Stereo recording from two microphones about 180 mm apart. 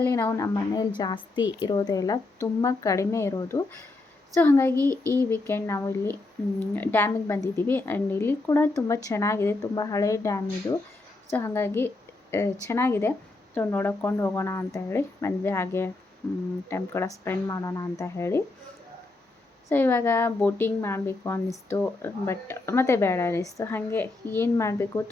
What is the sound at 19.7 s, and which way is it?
A woman's voice, 10° left (ahead or behind).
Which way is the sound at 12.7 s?
15° left (ahead or behind).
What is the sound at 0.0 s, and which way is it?
A woman's voice, 15° left (ahead or behind).